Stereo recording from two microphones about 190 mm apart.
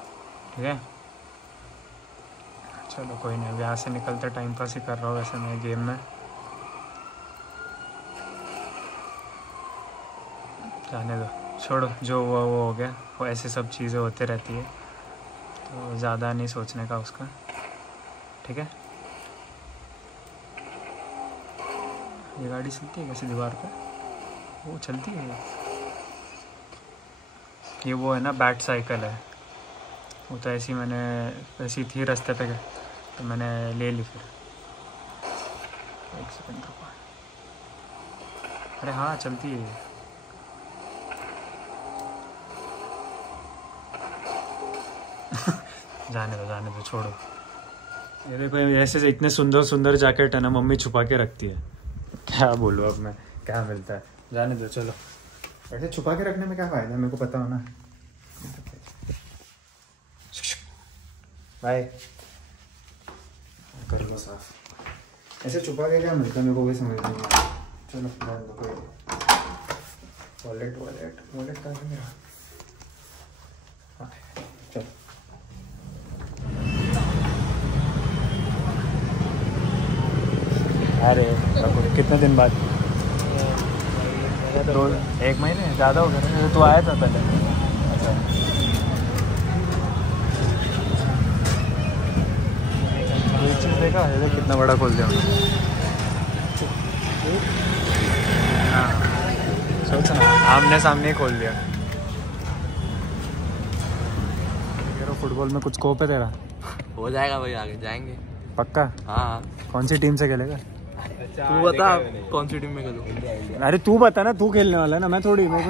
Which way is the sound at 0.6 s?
Centre (ahead or behind).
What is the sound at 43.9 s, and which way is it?
Music, 20° right (ahead or behind).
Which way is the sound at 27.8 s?
5° left (ahead or behind).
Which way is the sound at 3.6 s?
5° left (ahead or behind).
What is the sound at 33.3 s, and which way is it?
Speech, centre (ahead or behind).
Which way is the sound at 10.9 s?
5° left (ahead or behind).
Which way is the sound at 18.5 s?
Centre (ahead or behind).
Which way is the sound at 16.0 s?
Centre (ahead or behind).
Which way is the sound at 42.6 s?
20° right (ahead or behind).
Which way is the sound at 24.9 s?
Centre (ahead or behind).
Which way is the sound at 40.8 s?
15° right (ahead or behind).